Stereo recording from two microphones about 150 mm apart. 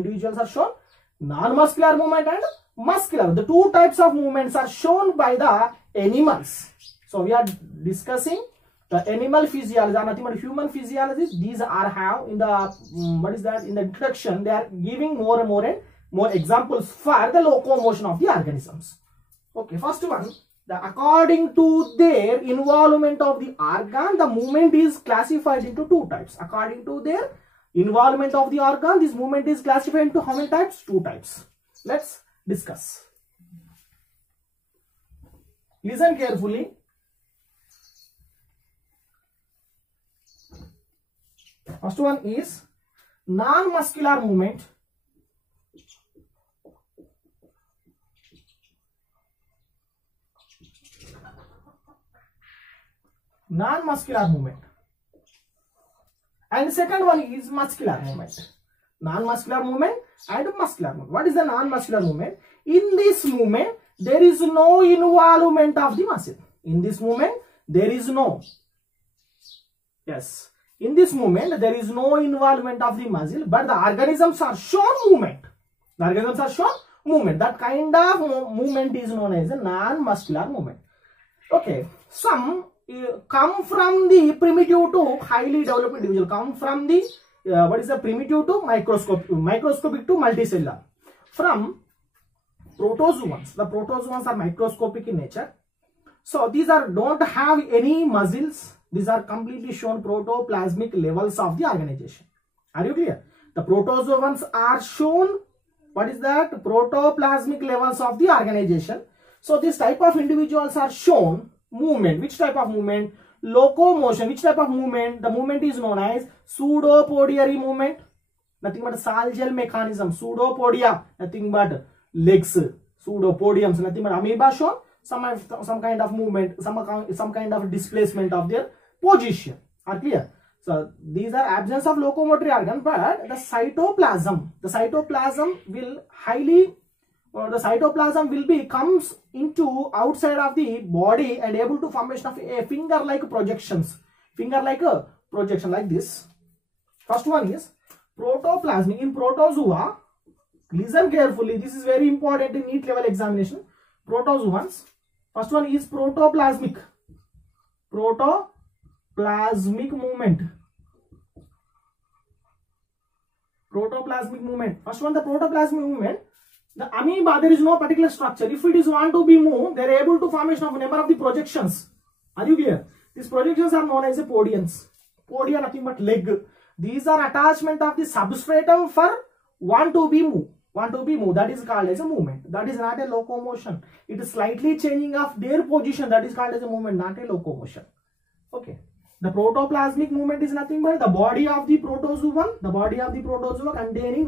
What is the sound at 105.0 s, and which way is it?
Speech, 15° left (ahead or behind).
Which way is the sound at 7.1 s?
15° left (ahead or behind).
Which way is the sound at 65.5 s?
10° left (ahead or behind).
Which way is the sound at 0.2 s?
10° left (ahead or behind).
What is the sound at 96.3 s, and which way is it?
Speech, 5° left (ahead or behind).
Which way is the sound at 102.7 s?
15° left (ahead or behind).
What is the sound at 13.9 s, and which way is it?
A woman's voice, 10° left (ahead or behind).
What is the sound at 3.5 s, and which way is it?
A woman's voice, 10° left (ahead or behind).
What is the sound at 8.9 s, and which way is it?
A woman's voice, 15° left (ahead or behind).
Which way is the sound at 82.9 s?
10° left (ahead or behind).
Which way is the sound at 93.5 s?
15° left (ahead or behind).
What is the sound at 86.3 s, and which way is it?
Speech, 10° left (ahead or behind).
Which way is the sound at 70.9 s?
10° left (ahead or behind).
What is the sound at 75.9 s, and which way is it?
Speech, 10° left (ahead or behind).